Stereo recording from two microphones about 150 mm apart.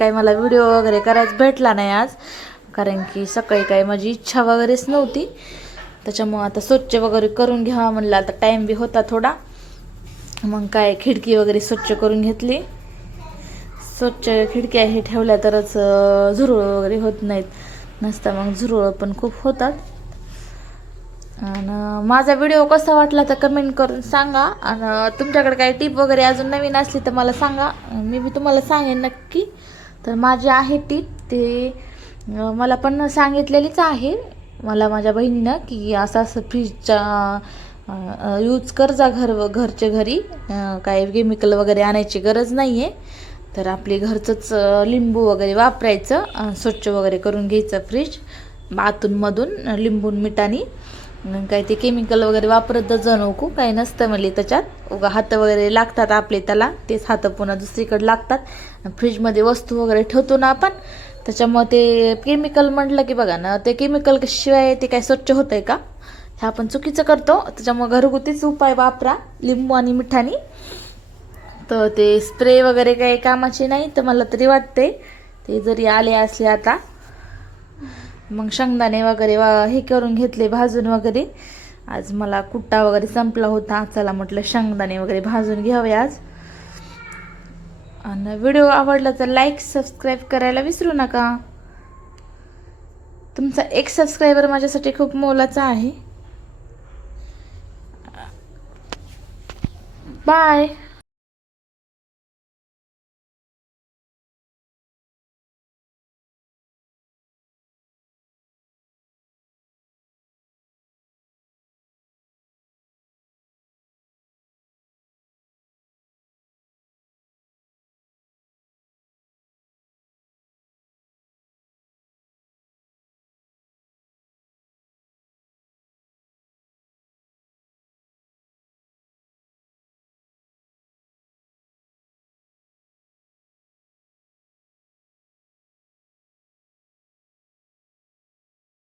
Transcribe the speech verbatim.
काही मला व्हिडिओ वगैरे करायचं भेटला नाही आज, कारण की सकाळी काही माझी इच्छा वगैरेच नव्हती. त्याच्यामुळं आता स्वच्छ वगैरे करून घ्यावा म्हणलं, आता टाईम बी होता थोडा. मग काय खिडकी वगैरे स्वच्छ करून घेतली. स्वच्छ खिडक्या हे ठेवल्या तरच झुरळ वगैरे होत नाहीत, नसता मग झुरळ पण खूप होतात. आणि माझा व्हिडिओ कसा वाटला तर कमेंट करून सांगा. आणि तुमच्याकडे काही टिप वगैरे अजून नवीन असली तर मला सांगा, मी बी तुम्हाला सांगेन नक्की. तर माझी आहे टिप, ते मला पण सांगितलेलीच आहे मला माझ्या बहिणीनं, की असं असं फ्रीजचा यूज कर जा घर घरच्या घरी, काही केमिकल वगैरे आणायची गरज नाही आहे. तर आपली घरचंच लिंबू वगैरे वापरायचं, स्वच्छ वगैरे करून घ्यायचं फ्रीज आतूनमधून लिंबून मिठानी. काही ते केमिकल वगैरे वापरतच जाऊ नको, काही नसतं म्हणले त्याच्यात. उगा हात वगैरे लागतात आपले त्याला, तेच हात पुन्हा दुसरीकडे लागतात. फ्रीजमध्ये वस्तू वगैरे ठेवतो ना आपण, त्याच्यामुळे ते केमिकल म्हटलं की बघा ना, ते केमिकल शिवाय ते काय स्वच्छ होतं आहे का, हे आपण चुकीचं करतो. त्याच्यामुळे घरगुतीच उपाय वापरा लिंबू आणि मिठानी. तर ते स्प्रे वगैरे काही कामाचे नाही तर मला तरी वाटते, ते जरी आले असले आता. मग शेंगदाणे वगैरे वा हे करून घेतले भाजून वगैरे. आज मला कुट्टा वगैरे संपला होता, चला म्हटलं शेंगदाणे वगैरे भाजून घ्यावे आज. आणि व्हिडिओ आवडला तर लाईक सबस्क्राईब करायला विसरू नका. तुमचा एक सबस्क्रायबर माझ्यासाठी खूप मोलाचा आहे. बाय.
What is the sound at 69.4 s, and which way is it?
A woman's voice, 35° right (ahead or behind).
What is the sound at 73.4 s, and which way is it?
A woman's voice, 35° right (ahead or behind).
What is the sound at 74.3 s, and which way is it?
A woman's voice, 20° right (ahead or behind).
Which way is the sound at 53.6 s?
5° left (ahead or behind).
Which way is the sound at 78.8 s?
15° right (ahead or behind).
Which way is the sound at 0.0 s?
10° right (ahead or behind).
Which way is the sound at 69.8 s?
15° right (ahead or behind).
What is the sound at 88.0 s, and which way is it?
A woman's voice, centre (ahead or behind).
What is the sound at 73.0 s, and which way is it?
A woman's voice, 20° right (ahead or behind).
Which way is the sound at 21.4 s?
15° right (ahead or behind).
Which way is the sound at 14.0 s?
15° right (ahead or behind).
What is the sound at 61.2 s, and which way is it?
A woman's voice, 20° right (ahead or behind).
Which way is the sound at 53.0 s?
20° left (ahead or behind).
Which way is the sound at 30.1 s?
25° right (ahead or behind).